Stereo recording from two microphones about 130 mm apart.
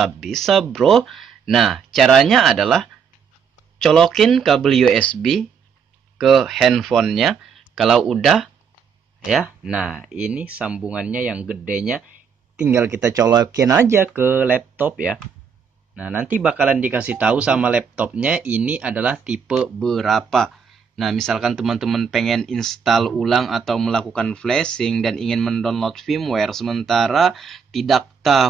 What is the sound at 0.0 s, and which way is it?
Speech, centre (ahead or behind).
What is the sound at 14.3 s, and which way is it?
Speech, 15° right (ahead or behind).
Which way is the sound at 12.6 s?
20° right (ahead or behind).